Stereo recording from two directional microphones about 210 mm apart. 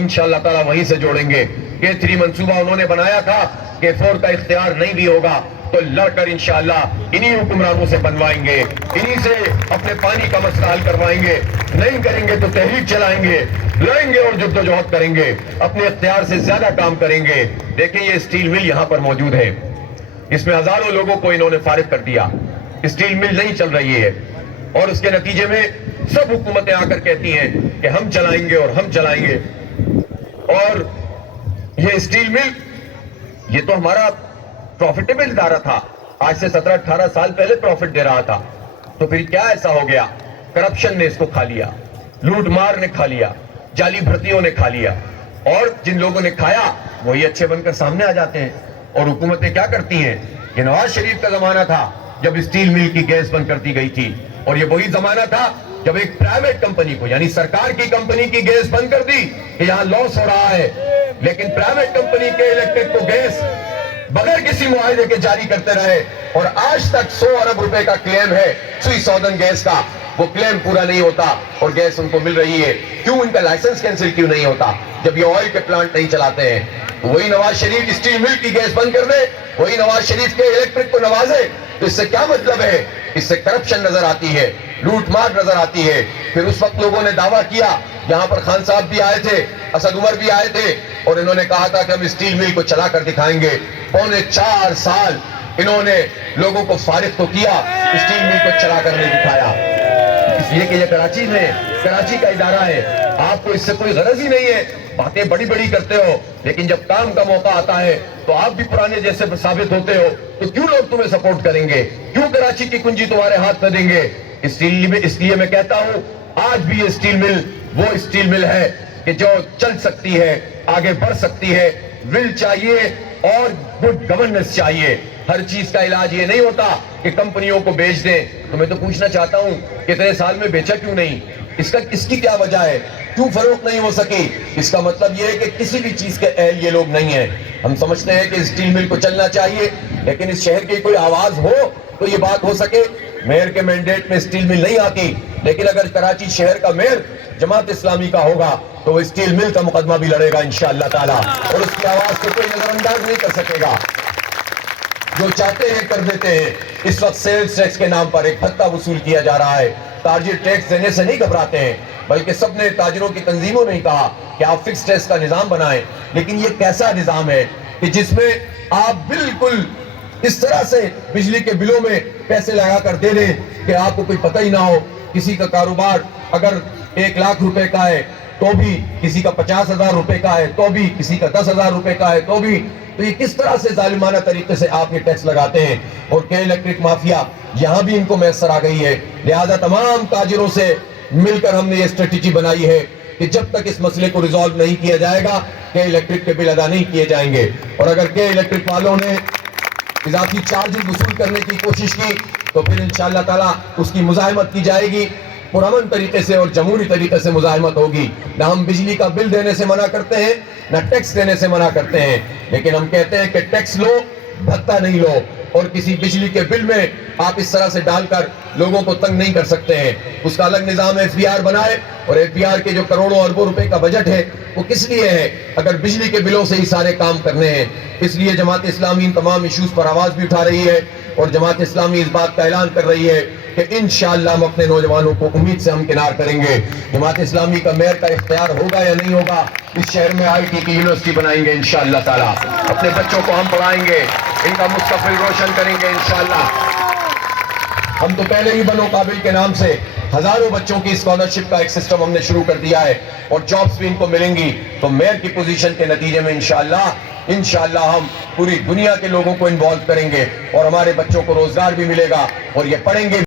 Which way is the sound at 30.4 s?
45° left (ahead or behind).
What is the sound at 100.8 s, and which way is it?
A man's voice, 45° left (ahead or behind).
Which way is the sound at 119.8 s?
50° left (ahead or behind).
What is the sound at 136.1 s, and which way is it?
Speech, 40° left (ahead or behind).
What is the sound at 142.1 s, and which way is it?
A man's voice, 70° right (ahead or behind).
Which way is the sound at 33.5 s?
45° left (ahead or behind).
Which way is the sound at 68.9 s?
60° right (ahead or behind).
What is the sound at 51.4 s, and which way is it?
A man's voice, 40° left (ahead or behind).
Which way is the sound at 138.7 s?
35° left (ahead or behind).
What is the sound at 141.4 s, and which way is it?
Speech, 30° left (ahead or behind).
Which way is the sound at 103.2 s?
45° left (ahead or behind).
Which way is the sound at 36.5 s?
35° left (ahead or behind).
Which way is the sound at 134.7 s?
30° left (ahead or behind).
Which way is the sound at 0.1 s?
45° left (ahead or behind).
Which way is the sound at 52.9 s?
55° left (ahead or behind).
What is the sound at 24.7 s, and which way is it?
A man's voice, 45° left (ahead or behind).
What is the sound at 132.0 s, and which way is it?
Speech, 40° left (ahead or behind).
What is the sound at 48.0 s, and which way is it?
A man's voice, 45° left (ahead or behind).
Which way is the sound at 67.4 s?
20° left (ahead or behind).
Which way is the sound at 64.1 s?
45° left (ahead or behind).